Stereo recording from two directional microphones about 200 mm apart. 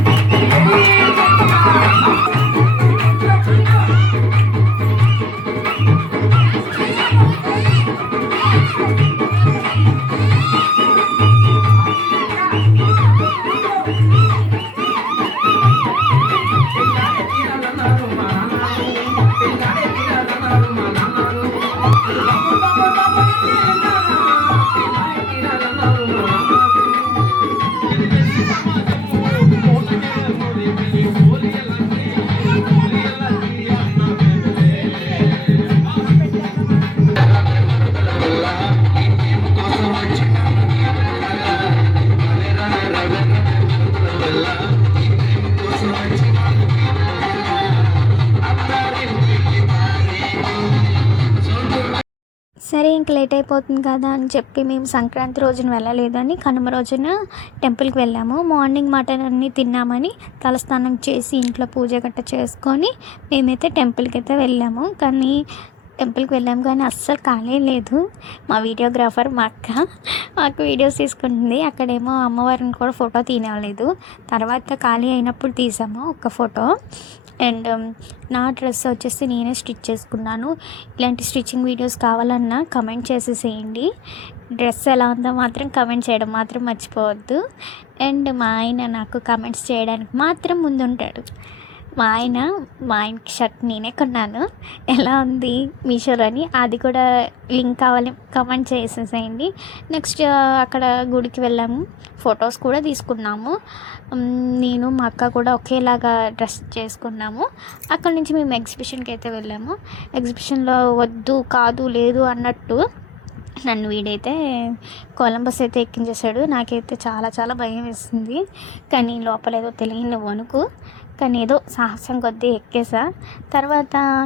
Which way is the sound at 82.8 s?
30° left (ahead or behind).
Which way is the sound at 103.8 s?
25° left (ahead or behind).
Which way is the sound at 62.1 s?
35° left (ahead or behind).